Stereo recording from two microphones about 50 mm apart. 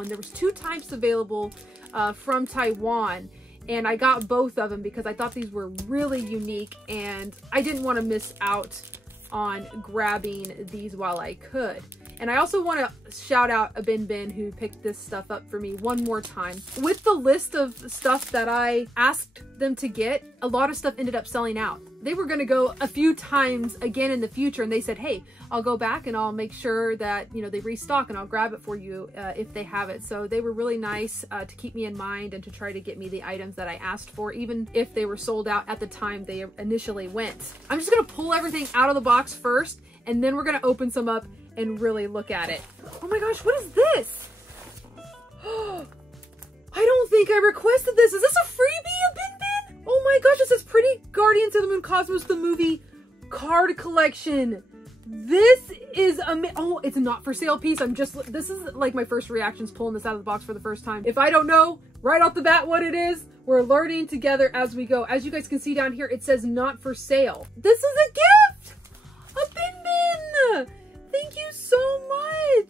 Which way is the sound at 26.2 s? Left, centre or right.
Right.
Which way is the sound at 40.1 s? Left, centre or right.
Right.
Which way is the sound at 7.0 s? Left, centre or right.
Right.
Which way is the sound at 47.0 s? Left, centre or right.
Centre.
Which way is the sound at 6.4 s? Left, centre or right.
Right.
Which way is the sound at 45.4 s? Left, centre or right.
Centre.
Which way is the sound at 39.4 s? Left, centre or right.
Centre.